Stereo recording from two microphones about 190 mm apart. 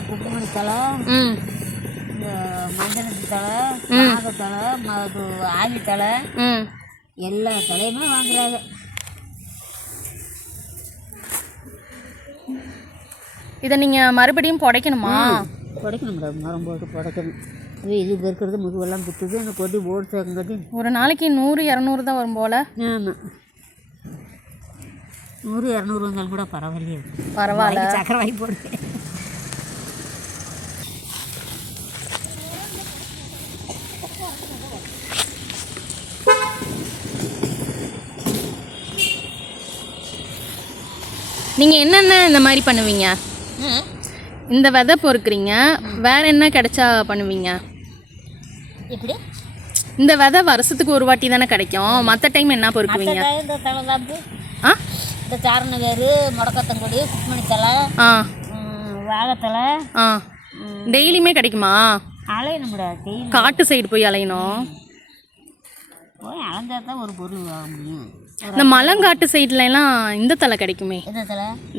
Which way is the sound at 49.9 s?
5° right (ahead or behind).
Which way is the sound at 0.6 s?
25° right (ahead or behind).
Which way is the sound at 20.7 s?
15° right (ahead or behind).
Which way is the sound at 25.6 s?
30° right (ahead or behind).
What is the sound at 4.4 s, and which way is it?
Speech, 40° right (ahead or behind).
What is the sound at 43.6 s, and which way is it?
Speech, 25° right (ahead or behind).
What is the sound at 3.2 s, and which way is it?
Speech, 40° right (ahead or behind).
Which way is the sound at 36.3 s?
55° right (ahead or behind).